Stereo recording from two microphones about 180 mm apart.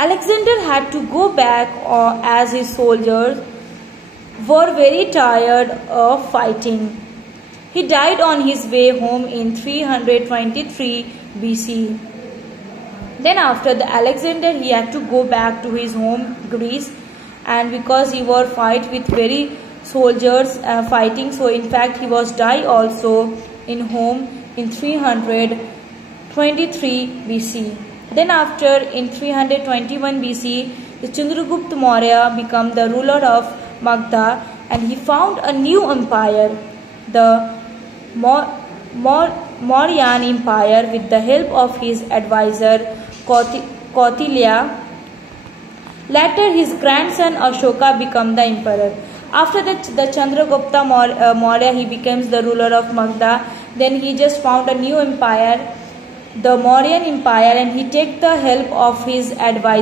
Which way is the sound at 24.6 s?
20° left (ahead or behind).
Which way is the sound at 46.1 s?
10° left (ahead or behind).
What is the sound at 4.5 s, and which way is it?
A woman's voice, 15° left (ahead or behind).